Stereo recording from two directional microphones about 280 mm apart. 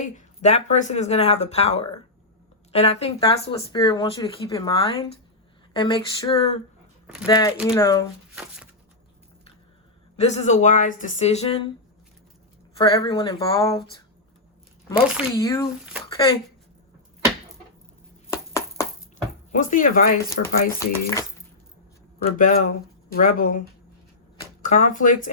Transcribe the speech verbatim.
that person is going to have the power. And I think that's what Spirit wants you to keep in mind, and make sure that, you know, this is a wise decision for everyone involved. Mostly you, okay? What's the advice for Pisces? Rebel, rebel, conflict,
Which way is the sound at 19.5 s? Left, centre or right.
Left.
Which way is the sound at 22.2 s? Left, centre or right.
Left.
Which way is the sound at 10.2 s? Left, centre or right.
Left.